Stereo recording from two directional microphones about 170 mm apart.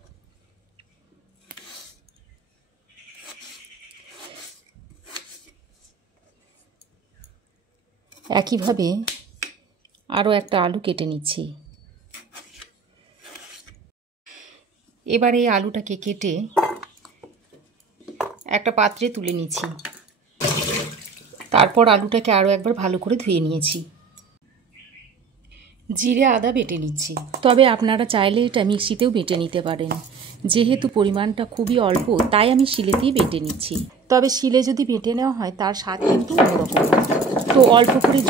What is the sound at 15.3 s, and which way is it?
A woman's voice, 45° right (ahead or behind).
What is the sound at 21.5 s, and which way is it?
Speech, 35° right (ahead or behind).